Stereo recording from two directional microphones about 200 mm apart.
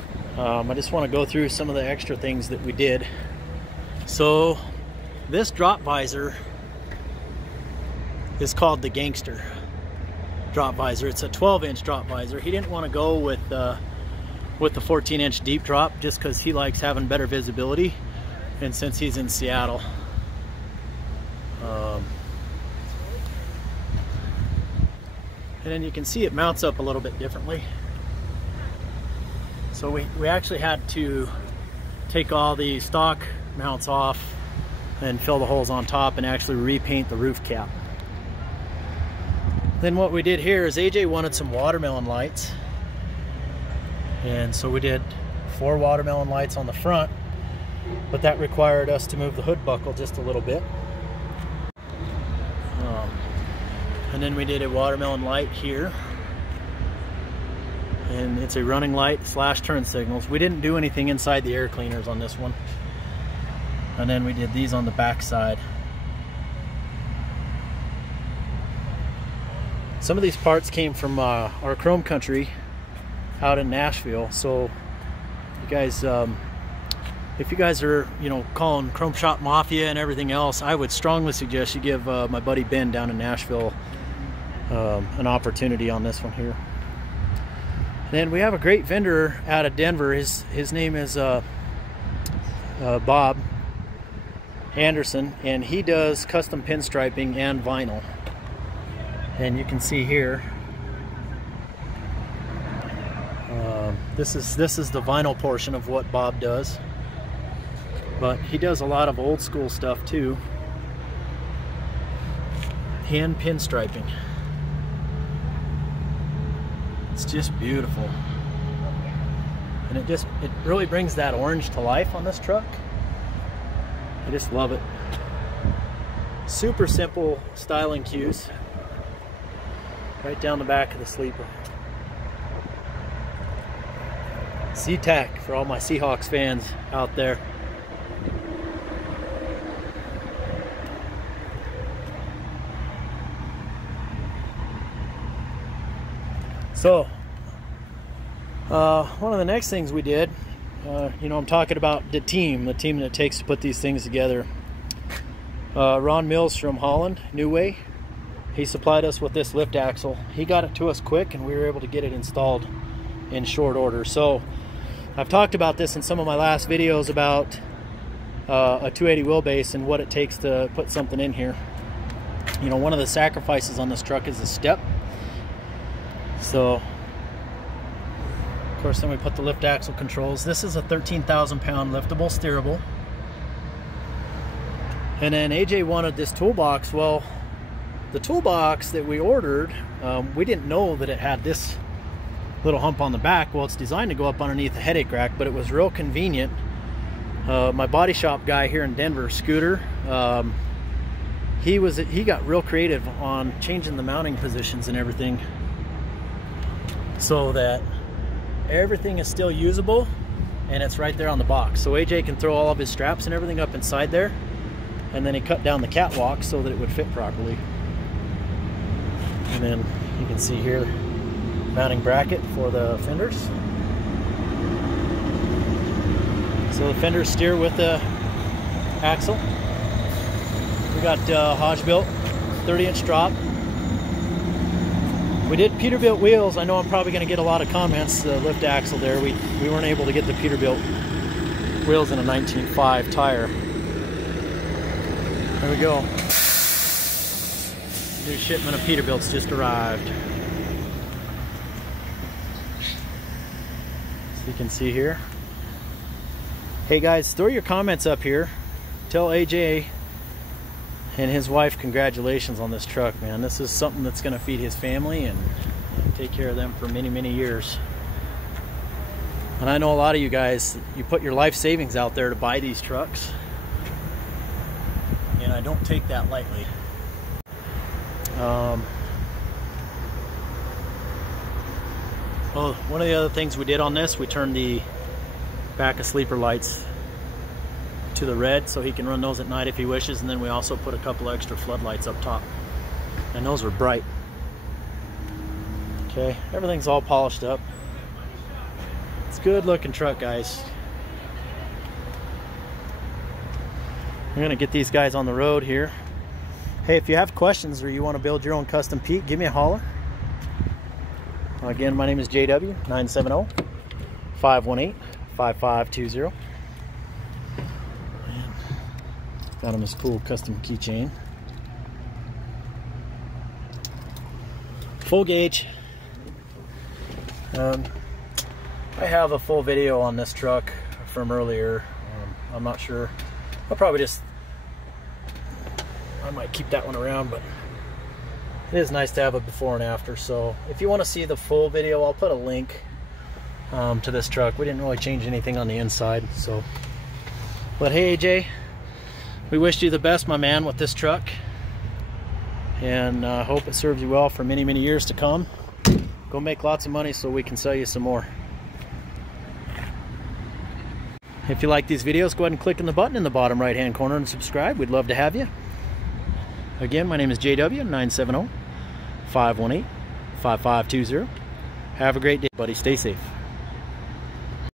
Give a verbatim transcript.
Um, I just want to go through some of the extra things that we did. So this drop visor is called the Gangster drop visor. It's a twelve inch drop visor. He didn't want to go with uh, with the fourteen inch deep drop just because he likes having better visibility, and since he's in Seattle. Um, and then you can see it mounts up a little bit differently. So we, we actually had to take all the stock mounts off and fill the holes on top and actually repaint the roof cap. Then what we did here is A J wanted some watermelon lights, and so we did four watermelon lights on the front, but that required us to move the hood buckle just a little bit. Um, and then we did a watermelon light here, and it's a running light slash turn signals. We didn't do anything inside the air cleaners on this one. And then we did these on the back side. Some of these parts came from uh, our Chrome Country out in Nashville. So you guys, um, if you guys are, you know, calling Chrome Shop Mafia and everything else, I would strongly suggest you give uh, my buddy Ben down in Nashville um, an opportunity on this one here. And then we have a great vendor out of Denver. His his name is uh, uh, Bob Anderson, and he does custom pinstriping and vinyl. And you can see here, uh, this is this is the vinyl portion of what Bob does. But he does a lot of old school stuff too. Hand pinstriping. It's just beautiful. And it just, it really brings that orange to life on this truck. I just love it. Super simple styling cues. Right down the back of the sleeper. SeaTac for all my Seahawks fans out there. So, uh, one of the next things we did, uh, you know, I'm talking about the team, the team that it takes to put these things together. Uh, Ron Mills from Holland, New Way, he supplied us with this lift axle. He got it to us quick, and we were able to get it installed in short order. So, I've talked about this in some of my last videos about uh, a two eighty wheelbase and what it takes to put something in here. You know, one of the sacrifices on this truck is the step. So, of course, then we put the lift axle controls. This is a thirteen thousand pound liftable steerable. And then A J wanted this toolbox. Well, The toolbox that we ordered, um, we didn't know that it had this little hump on the back. Well, it's designed to go up underneath the headache rack, but it was real convenient. Uh, my body shop guy here in Denver, Scooter, um, he was he got real creative on changing the mounting positions and everything so that everything is still usable and it's right there on the box. So A J can throw all of his straps and everything up inside there, and then he cut down the catwalk so that it would fit properly. And then you can see here, mounting bracket for the fenders. So the fenders steer with the axle. We got uh, Hodge-built thirty inch drop. We did Peterbilt wheels. I know I'm probably going to get a lot of comments. The lift axle there, we, we weren't able to get the Peterbilt wheels in a nineteen five tire. There we go. New shipment of Peterbilts just arrived. So you can see here. Hey guys, throw your comments up here. Tell A J and his wife congratulations on this truck, man. This is something that's going to feed his family and take care of them for many, many years. And I know a lot of you guys, you put your life savings out there to buy these trucks. And I don't take that lightly. Um, well, one of the other things we did on this, we turned the back of sleeper lights to the red so he can run those at night if he wishes, and then we also put a couple extra floodlights up top, and those were bright. Okay, everything's all polished up. It's a good looking truck, guys. We're gonna get these guys on the road here. Hey, if you have questions or you want to build your own custom Pete, give me a holler. Again, my name is J W, nine seven zero, five one eight, five five two zero. Got him this cool custom keychain. Full gauge. Um, I have a full video on this truck from earlier. Um, I'm not sure. I'll probably just I might keep that one around, but it is nice to have a before and after. So if you want to see the full video, I'll put a link um, to this truck. We didn't really change anything on the inside, so. But hey, A J, we wish you the best, my man, with this truck, and I uh, hope it serves you well for many, many years to come. Go make lots of money so we can sell you some more. If you like these videos, go ahead and click on the button in the bottom right hand corner and subscribe. We'd love to have you. Again, my name is J W, nine seven zero, five one eight, five five two zero. Have a great day, buddy. Stay safe.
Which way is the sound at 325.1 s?
30° left (ahead or behind).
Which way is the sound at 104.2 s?
5° left (ahead or behind).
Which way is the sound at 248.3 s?
10° left (ahead or behind).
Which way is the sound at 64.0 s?
Centre (ahead or behind).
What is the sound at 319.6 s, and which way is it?
Speech, 25° left (ahead or behind).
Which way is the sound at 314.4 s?
5° left (ahead or behind).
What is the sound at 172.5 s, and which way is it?
Speech, 5° left (ahead or behind).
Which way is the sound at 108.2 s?
Centre (ahead or behind).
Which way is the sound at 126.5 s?
5° left (ahead or behind).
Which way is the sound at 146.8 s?
Centre (ahead or behind).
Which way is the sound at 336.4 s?
5° right (ahead or behind).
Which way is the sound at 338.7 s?
10° right (ahead or behind).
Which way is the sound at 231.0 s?
5° left (ahead or behind).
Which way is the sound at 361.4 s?
Centre (ahead or behind).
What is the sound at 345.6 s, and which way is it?
Speech, 5° left (ahead or behind).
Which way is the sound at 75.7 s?
Centre (ahead or behind).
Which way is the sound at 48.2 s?
5° left (ahead or behind).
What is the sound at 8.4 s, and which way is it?
Speech, centre (ahead or behind).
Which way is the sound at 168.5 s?
5° left (ahead or behind).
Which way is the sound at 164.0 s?
Centre (ahead or behind).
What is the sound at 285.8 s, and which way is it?
Speech, 10° right (ahead or behind).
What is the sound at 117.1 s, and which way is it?
Speech, centre (ahead or behind).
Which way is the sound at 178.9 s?
Centre (ahead or behind).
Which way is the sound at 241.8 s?
Centre (ahead or behind).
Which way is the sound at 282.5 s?
Centre (ahead or behind).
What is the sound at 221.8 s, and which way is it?
Speech, 10° right (ahead or behind).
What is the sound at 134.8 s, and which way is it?
Speech, centre (ahead or behind).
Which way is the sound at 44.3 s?
Centre (ahead or behind).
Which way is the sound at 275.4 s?
Centre (ahead or behind).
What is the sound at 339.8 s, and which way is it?
Speech, 10° left (ahead or behind).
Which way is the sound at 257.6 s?
5° left (ahead or behind).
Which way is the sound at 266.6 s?
5° right (ahead or behind).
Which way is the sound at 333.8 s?
10° left (ahead or behind).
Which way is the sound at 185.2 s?
5° left (ahead or behind).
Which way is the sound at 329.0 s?
10° left (ahead or behind).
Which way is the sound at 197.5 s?
Centre (ahead or behind).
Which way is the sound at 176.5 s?
10° left (ahead or behind).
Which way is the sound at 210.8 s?
5° left (ahead or behind).